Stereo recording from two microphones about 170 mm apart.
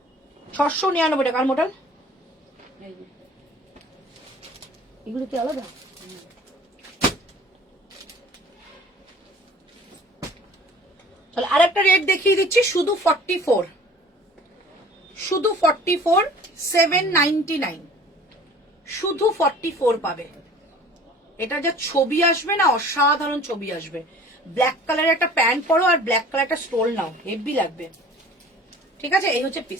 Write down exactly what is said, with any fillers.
ছশো নিরানব্বই টাকা। আর মোটাল এগুলো কি আলাদা? তাহলে আরেকটা রেট দেখিয়ে দিচ্ছি, শুধু ফর্টি ফোর, শুধু forty four, seven ninety nine, শুধু ফর্টি ফোর পাবে। এটা যা ছবি আসবে না, অসাধারণ ছবি আসবে। ব্ল্যাক কালারের একটা প্যান্ট পরো আর ব্ল্যাক কালার একটা স্টোল নাও, হেভি লাগবে। ঠিক আছে, এই হচ্ছে পিস।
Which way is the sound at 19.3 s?
15° left (ahead or behind).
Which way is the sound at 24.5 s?
15° left (ahead or behind).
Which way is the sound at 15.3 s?
20° left (ahead or behind).